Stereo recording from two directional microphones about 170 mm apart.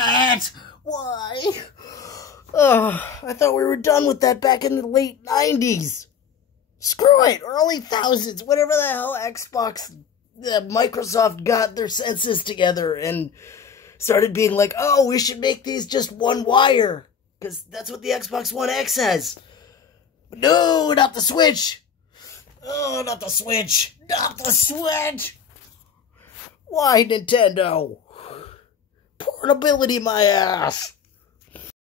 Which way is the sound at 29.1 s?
30° left (ahead or behind).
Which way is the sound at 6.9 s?
20° left (ahead or behind).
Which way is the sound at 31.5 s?
10° left (ahead or behind).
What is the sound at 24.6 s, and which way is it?
A woman's voice, 15° left (ahead or behind).